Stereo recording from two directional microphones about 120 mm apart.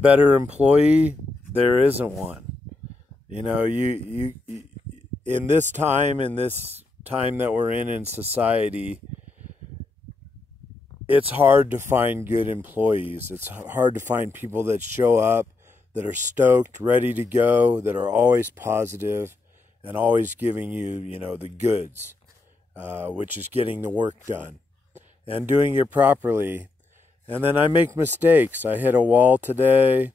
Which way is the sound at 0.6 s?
10° right (ahead or behind).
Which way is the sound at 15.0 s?
30° right (ahead or behind).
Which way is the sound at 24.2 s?
20° right (ahead or behind).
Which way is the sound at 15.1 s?
20° right (ahead or behind).